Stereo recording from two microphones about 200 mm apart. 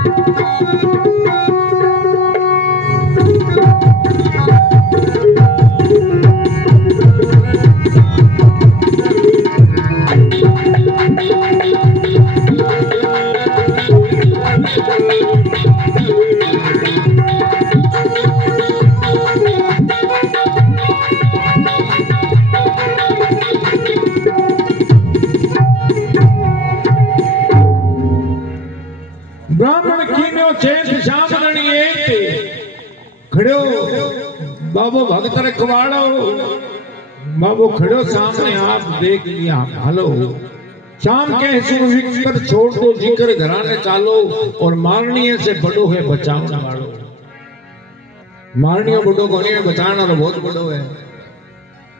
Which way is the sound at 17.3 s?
35° left (ahead or behind).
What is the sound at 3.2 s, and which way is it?
Tabla, 35° left (ahead or behind).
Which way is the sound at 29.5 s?
35° left (ahead or behind).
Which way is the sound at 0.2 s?
35° left (ahead or behind).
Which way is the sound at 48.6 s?
35° left (ahead or behind).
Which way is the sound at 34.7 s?
35° left (ahead or behind).